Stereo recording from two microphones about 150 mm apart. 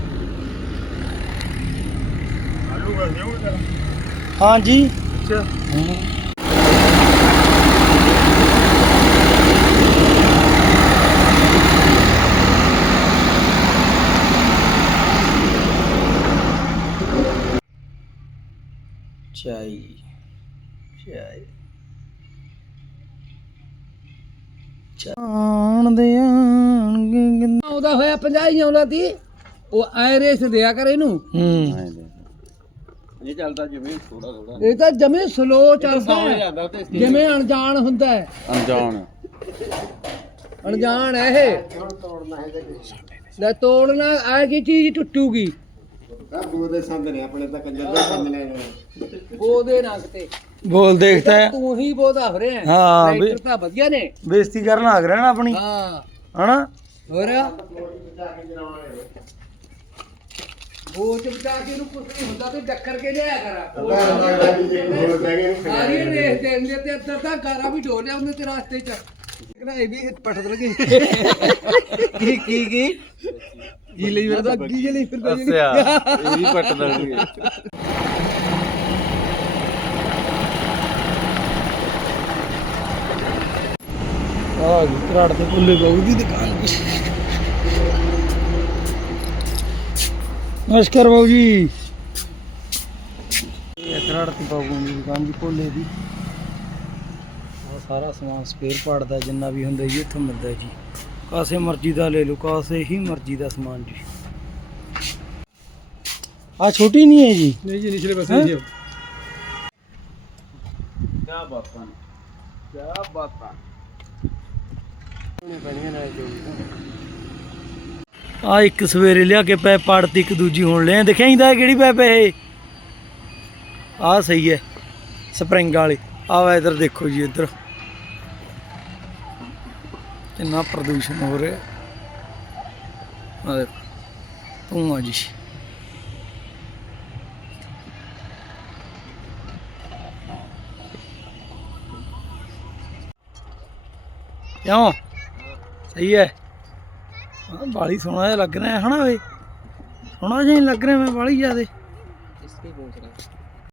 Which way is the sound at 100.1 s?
25° right (ahead or behind).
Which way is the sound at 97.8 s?
65° right (ahead or behind).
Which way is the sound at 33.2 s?
30° right (ahead or behind).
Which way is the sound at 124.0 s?
10° right (ahead or behind).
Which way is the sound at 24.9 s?
5° right (ahead or behind).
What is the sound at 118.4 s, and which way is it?
Speech, 5° right (ahead or behind).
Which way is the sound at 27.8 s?
30° right (ahead or behind).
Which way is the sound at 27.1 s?
10° right (ahead or behind).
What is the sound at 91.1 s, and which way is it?
Speech, 35° right (ahead or behind).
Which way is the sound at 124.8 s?
40° right (ahead or behind).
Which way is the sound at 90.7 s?
55° right (ahead or behind).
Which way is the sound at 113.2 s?
20° left (ahead or behind).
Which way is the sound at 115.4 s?
30° right (ahead or behind).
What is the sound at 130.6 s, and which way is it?
Speech, 15° right (ahead or behind).